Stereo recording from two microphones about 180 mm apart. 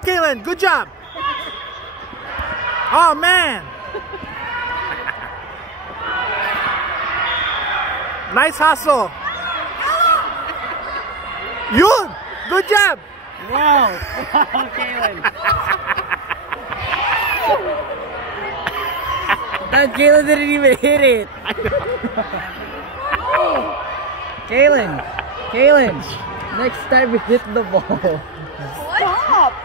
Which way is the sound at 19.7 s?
85° right.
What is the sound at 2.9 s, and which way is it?
A man's voice, 15° left (ahead or behind).